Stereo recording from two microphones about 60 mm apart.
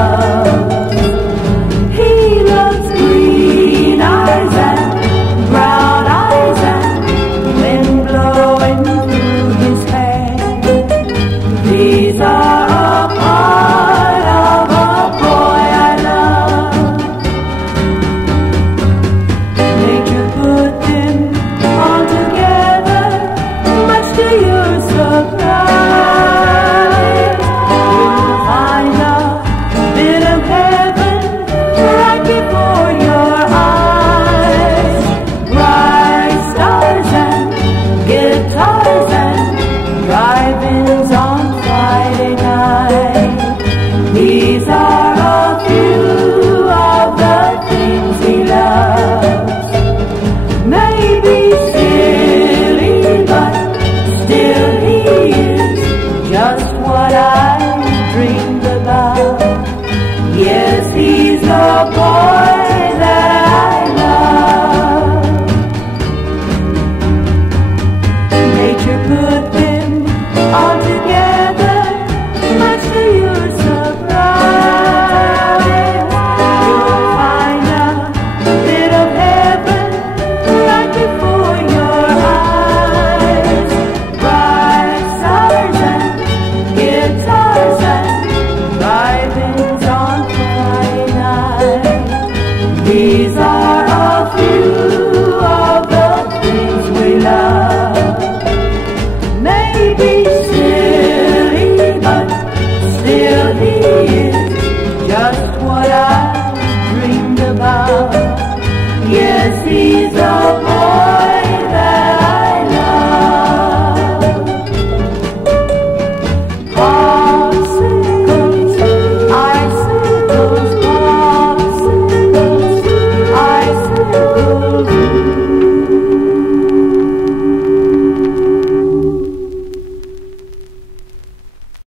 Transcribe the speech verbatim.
He loves green eyes and brown eyes and wind blowing through his hair. These are a part of a boy I love. Nature put them all together, much to your surprise. Drive-ins on Friday night. These are a few of the things he loves. Maybe silly, but still he is just what I dreamed about. Yes, he's the boy that I love. Nature put them all together, much to your surprise. You'll find a bit of heaven right before your eyes. Bright stars and guitars and drive-ins on Friday night. These are a few of the things we love. Maybe silly, but still he is just what I dreamed about. Yes, he's a boy that I love. Popsicles, icicles, popsicles, icicles.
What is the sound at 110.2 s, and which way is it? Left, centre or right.
Music, left.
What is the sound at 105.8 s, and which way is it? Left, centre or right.
Music, left.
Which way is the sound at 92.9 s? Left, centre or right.
Left.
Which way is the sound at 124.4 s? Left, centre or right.
Left.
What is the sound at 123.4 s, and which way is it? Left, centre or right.
Music, left.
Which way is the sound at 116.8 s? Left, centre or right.
Left.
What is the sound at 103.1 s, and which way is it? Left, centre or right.
Music, left.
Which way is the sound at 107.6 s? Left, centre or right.
Left.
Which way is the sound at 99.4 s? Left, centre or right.
Left.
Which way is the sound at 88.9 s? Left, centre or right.
Left.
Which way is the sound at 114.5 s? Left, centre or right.
Centre.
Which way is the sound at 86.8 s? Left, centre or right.
Left.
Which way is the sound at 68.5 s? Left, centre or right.
Left.